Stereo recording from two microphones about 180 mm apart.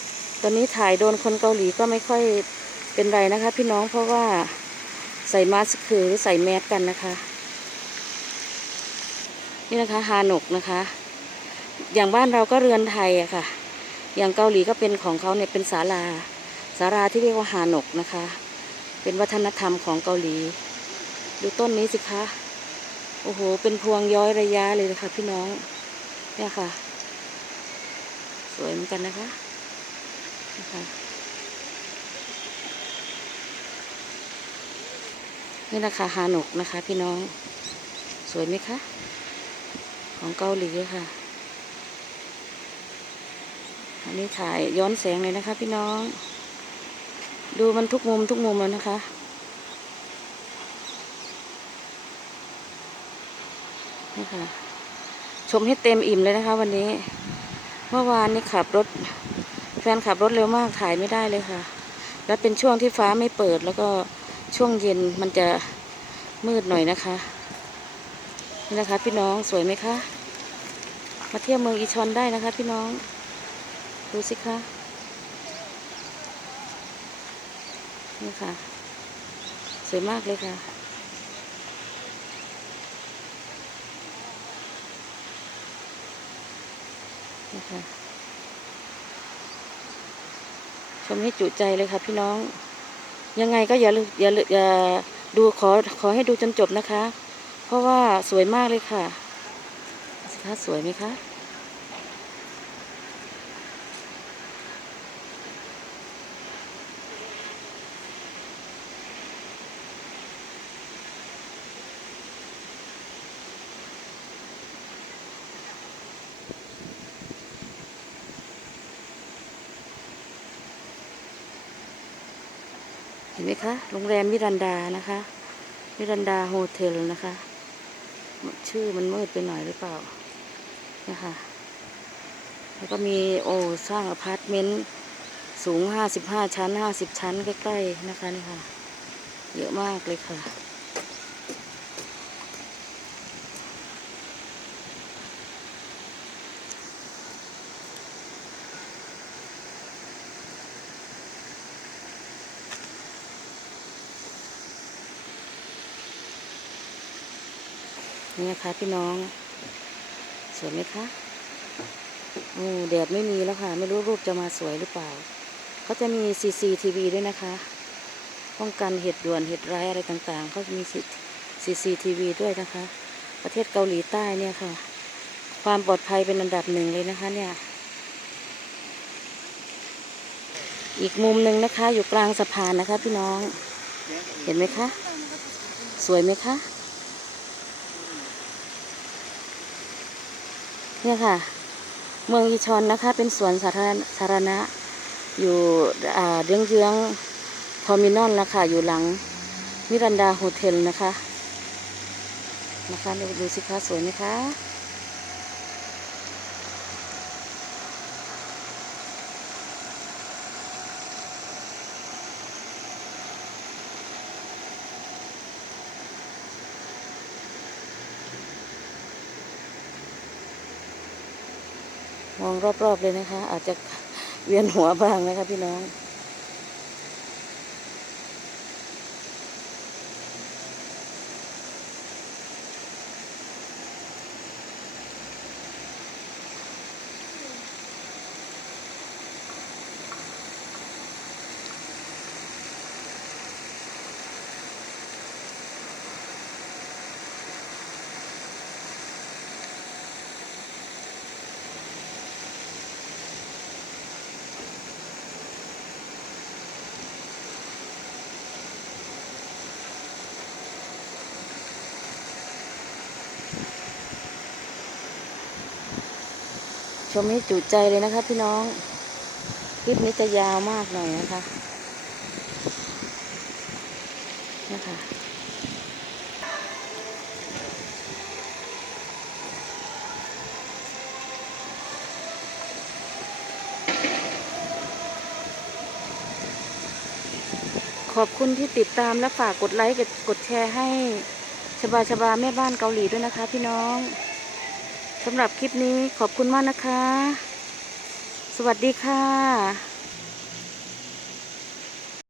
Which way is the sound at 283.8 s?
45° left (ahead or behind).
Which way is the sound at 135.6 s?
5° right (ahead or behind).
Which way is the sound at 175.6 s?
Centre (ahead or behind).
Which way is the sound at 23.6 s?
5° right (ahead or behind).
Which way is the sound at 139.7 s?
5° right (ahead or behind).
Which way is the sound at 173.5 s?
5° right (ahead or behind).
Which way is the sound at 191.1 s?
15° right (ahead or behind).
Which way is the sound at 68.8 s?
Centre (ahead or behind).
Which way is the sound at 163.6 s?
10° right (ahead or behind).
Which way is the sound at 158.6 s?
5° right (ahead or behind).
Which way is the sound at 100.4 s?
5° left (ahead or behind).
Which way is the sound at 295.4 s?
Centre (ahead or behind).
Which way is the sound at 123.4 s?
5° right (ahead or behind).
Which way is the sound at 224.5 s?
15° right (ahead or behind).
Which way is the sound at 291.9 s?
Centre (ahead or behind).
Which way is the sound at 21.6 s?
5° right (ahead or behind).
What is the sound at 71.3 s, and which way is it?
Speech, centre (ahead or behind).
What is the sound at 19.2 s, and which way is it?
Speech, 5° right (ahead or behind).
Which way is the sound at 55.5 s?
5° left (ahead or behind).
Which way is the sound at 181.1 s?
10° right (ahead or behind).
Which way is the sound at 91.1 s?
5° right (ahead or behind).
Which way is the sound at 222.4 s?
10° right (ahead or behind).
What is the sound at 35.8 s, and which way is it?
Speech, centre (ahead or behind).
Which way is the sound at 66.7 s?
10° left (ahead or behind).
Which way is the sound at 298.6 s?
5° left (ahead or behind).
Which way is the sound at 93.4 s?
Centre (ahead or behind).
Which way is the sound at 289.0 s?
5° right (ahead or behind).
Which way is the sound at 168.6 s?
5° right (ahead or behind).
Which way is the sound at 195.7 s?
10° right (ahead or behind).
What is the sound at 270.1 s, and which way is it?
Speech, 20° right (ahead or behind).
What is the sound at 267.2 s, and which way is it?
Speech, 5° right (ahead or behind).